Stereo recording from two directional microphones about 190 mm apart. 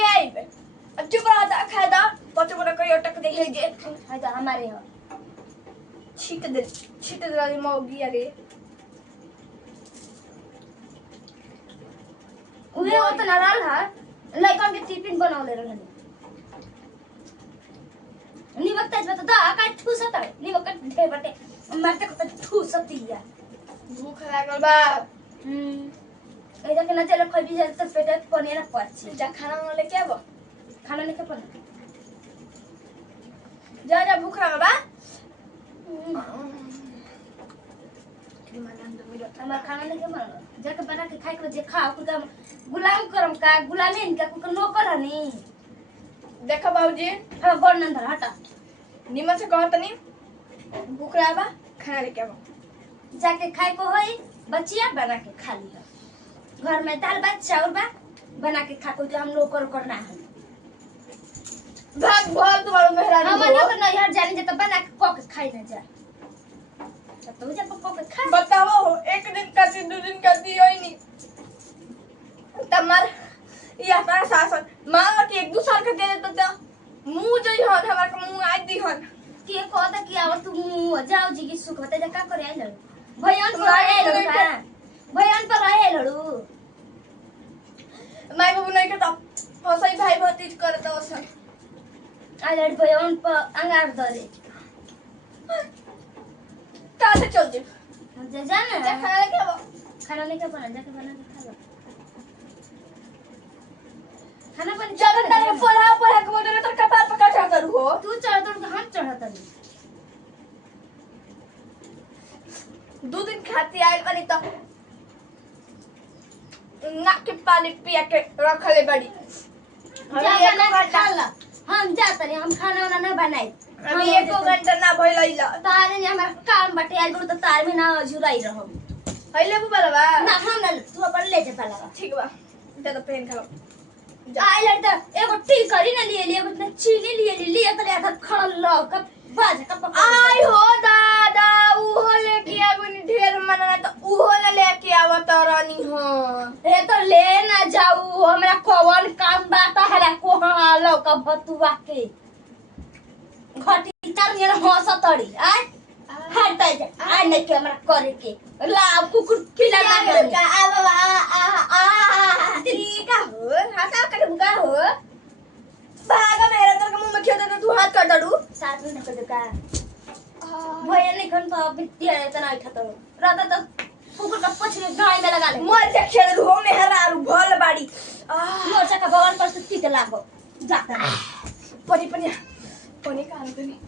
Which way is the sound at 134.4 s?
10° right (ahead or behind).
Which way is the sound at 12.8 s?
10° right (ahead or behind).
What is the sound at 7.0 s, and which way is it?
A woman's voice, 10° left (ahead or behind).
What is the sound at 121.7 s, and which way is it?
A woman's voice, 5° right (ahead or behind).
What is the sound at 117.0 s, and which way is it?
A woman's voice, 5° left (ahead or behind).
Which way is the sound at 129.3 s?
5° left (ahead or behind).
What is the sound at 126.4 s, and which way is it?
A woman's voice, 5° right (ahead or behind).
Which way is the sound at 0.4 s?
5° left (ahead or behind).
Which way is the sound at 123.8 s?
5° left (ahead or behind).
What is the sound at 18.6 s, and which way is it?
A woman's voice, 5° right (ahead or behind).